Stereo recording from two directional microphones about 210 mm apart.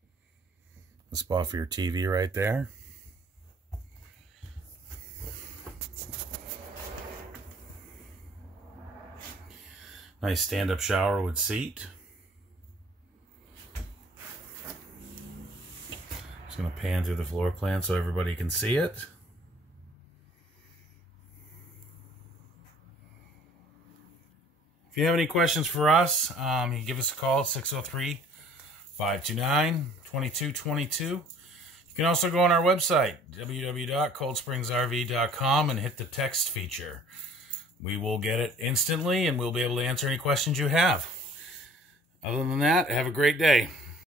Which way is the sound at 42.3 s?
Centre (ahead or behind).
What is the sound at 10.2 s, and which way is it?
Speech, centre (ahead or behind).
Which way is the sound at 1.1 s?
20° right (ahead or behind).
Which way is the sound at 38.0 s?
Centre (ahead or behind).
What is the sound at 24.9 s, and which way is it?
Speech, centre (ahead or behind).